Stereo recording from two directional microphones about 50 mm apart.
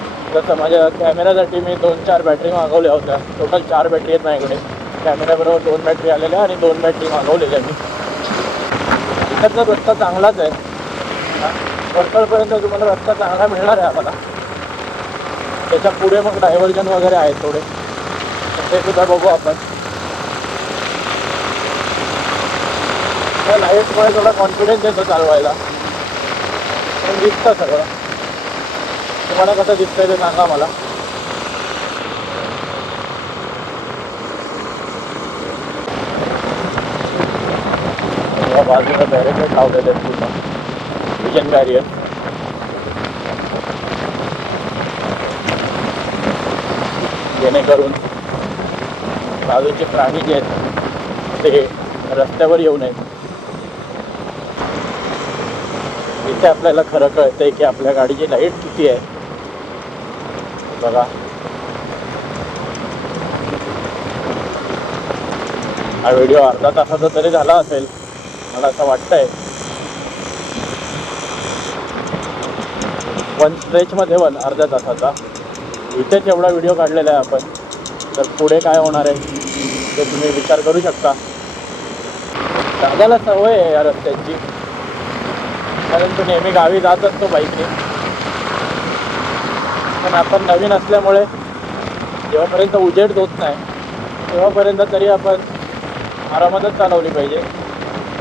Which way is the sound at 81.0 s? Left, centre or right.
Centre.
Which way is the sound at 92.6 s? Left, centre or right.
Centre.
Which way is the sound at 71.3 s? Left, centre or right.
Centre.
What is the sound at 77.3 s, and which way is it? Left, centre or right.
Speech, left.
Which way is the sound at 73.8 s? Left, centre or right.
Centre.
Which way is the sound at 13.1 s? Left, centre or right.
Centre.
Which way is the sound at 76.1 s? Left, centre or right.
Centre.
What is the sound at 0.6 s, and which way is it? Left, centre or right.
Speech, centre.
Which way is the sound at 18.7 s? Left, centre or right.
Centre.